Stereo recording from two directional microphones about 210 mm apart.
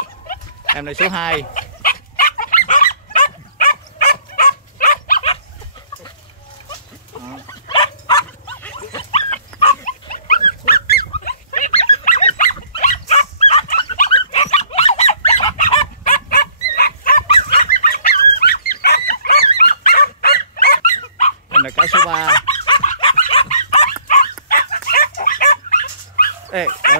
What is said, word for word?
Em này số hai. Em là cái số ba. Ê,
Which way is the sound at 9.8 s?
40° left (ahead or behind).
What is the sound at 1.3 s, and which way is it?
Dog, 40° left (ahead or behind).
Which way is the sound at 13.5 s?
30° left (ahead or behind).